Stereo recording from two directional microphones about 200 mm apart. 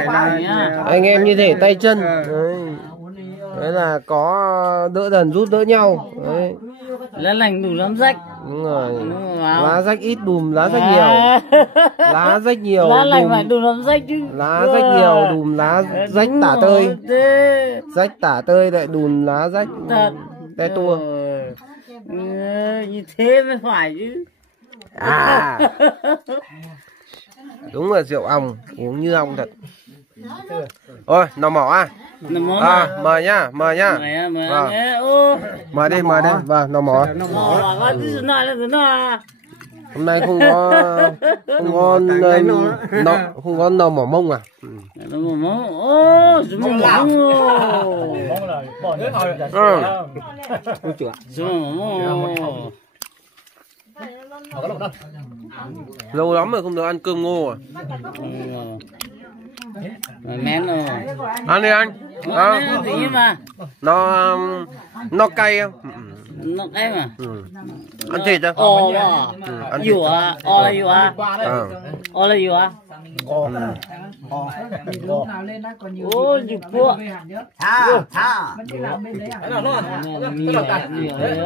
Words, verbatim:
Anh em như thể tay chân. Đấy. Đấy là có đỡ đần giúp đỡ nhau. Đấy. Lá lành đủ lắm rách. Đúng rồi. Lá rách ít đùm lá rách nhiều. Lá rách nhiều. Lá lành phải đùm lắm rách chứ. Lá rách nhiều đùm lá rách tả tơi. Rách tả tơi lại đùm lá rách te tua. Như thế mới phải chứ. À. Đúng là rượu ong, uống như ong thật. Ôi, nó mỏ à? À, mời nhá, mời nhá. Vâng. Mời đi, mời đi. Vâng, nó mỏ. Hôm nay không có không có nó không có nó mỏ mông à? Nó mỏ mông. Ô, mông mỏ. Bỏ nước rồi. Ừ. Không chữa. Mông. Lâu lắm rồi không được ăn cơm ngô à? Mén rồi. Ăn đi anh. À, nó nó cay không? Nó cay mà. Ừ. Ăn thịt không? Ồ, ừ, ăn thịt. À? Ồ là dừa à? Ồ là dừa à? Ồ. Ồ, dừa cua. Thả, thả.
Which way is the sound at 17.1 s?
55° left (ahead or behind).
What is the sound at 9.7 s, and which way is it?
Speech, 30° right (ahead or behind).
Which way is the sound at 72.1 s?
60° left (ahead or behind).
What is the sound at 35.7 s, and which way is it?
Speech, 15° right (ahead or behind).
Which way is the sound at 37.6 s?
40° left (ahead or behind).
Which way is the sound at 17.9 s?
30° right (ahead or behind).